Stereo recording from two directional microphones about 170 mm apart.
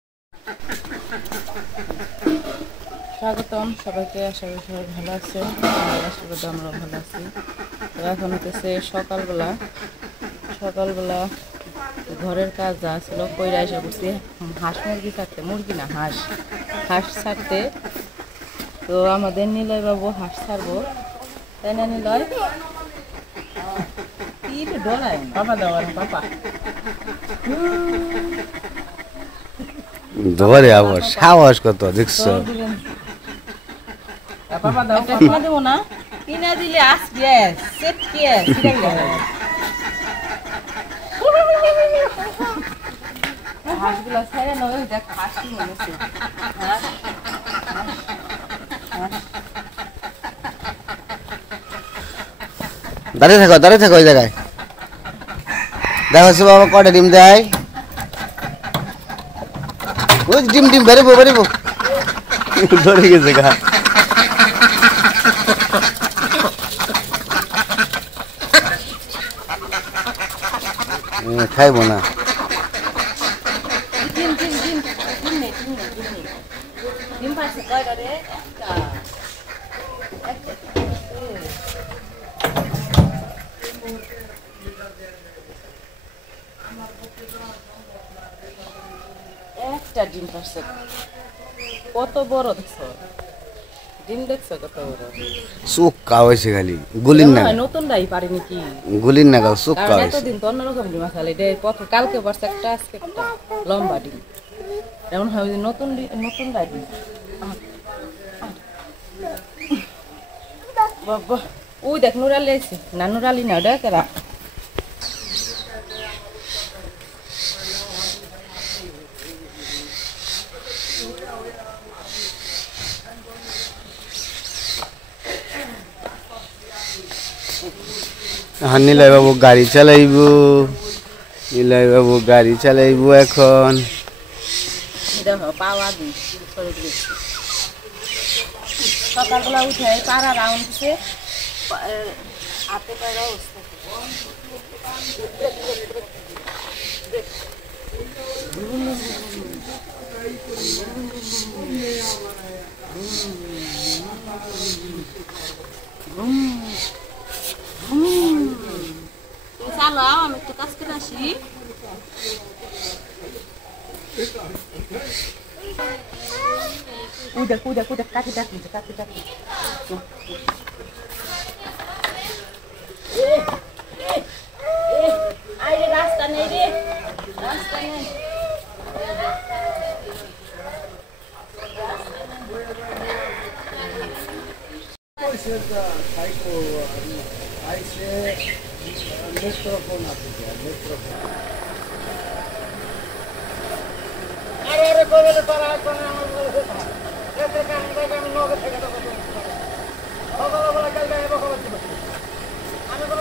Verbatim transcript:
স্বাগতম সবাইকে, আশা করি সবাই ভালো আছে। আশীর্বাদ আমরা ভালো আছি। তো এখন হতেছে সকালবেলা সকালবেলা ঘরের কাজ যা ছিল কইরা এসে করছি হাঁস মুরগি ছাড়তে, মুরগি না হাঁস হাঁস ছাড়তে। তো আমাদের নিলয় বাবু হাঁস ছাড়বো, তাই না নিলয়? কি ডরায় বাবা দেওয়ার বাবা ধরে আবার সাহস কত দেখছো বাবা দাও কিনা দেবো না, কিনা দিলে আস গ্যাস সেট গ্যাস হাঁসগুলা ছাড়ে না ওই দেখ হাসি মনে হচ্ছে দাঁড়িয়ে থাকো দাঁড়িয়ে থাকো ওই জায়গায়। দেখো বাবা কটা ডিম দেয়, ওই ডিম ডিম বেরোবো বেরোবো ধরে গেছে গা। খাইবো না একটা ডিম পারছে, কত বড় দেখছো ডিম, দেখছো কত বড়। চোখ কাওয়াইছে খালি গুলিন না, নতুন রাই পারে নাকি গুলিন না গাও চোখ কাওয়াইছে। এতদিন তো অন্যরকম ডিম আছে, এটা প্রথম কালকে পারছে একটা, আজকে একটা লম্বা ডিম, এমন হয় নতুন নতুন রাই ডিম। বাবা ওই দেখ নুরালি আইছে না, নুরালি না ওটা কেরা নিলয় বাবু গাড়ি চালাইব, নিলয় বাবু গাড়ি চালাইব এখন। সকালবেলা উঠে পাড়া রাউন্ড দিছে, হাতে পায়রা অবস্থা চালো, আমি একটু কাজ করে আসি। কুদা কুদা কুদা কাকি ডাকি কাকি ডাকি আরে রাস্তা নেই রে, রাস্তা নেই। আরে আরে কোলে তারা কোনে আমার বলে কথা এতে কাম দাগে আমি নগে থেকে তো কথা বলা বলা কাল গায়ে বকা বলছি আমি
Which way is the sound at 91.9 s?
Centre (ahead or behind).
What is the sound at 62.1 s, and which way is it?
Duck, 15° left (ahead or behind).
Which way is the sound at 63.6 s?
20° left (ahead or behind).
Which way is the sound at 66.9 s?
20° left (ahead or behind).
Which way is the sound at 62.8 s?
5° left (ahead or behind).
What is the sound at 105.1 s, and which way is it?
A man's voice, centre (ahead or behind).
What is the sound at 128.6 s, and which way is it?
Speech, 5° left (ahead or behind).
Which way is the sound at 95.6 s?
Centre (ahead or behind).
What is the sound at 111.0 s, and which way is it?
A man's voice, 5° right (ahead or behind).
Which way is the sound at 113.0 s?
5° right (ahead or behind).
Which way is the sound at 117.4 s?
20° left (ahead or behind).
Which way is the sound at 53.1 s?
5° left (ahead or behind).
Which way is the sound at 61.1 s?
5° left (ahead or behind).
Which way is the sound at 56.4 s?
Centre (ahead or behind).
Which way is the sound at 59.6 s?
5° left (ahead or behind).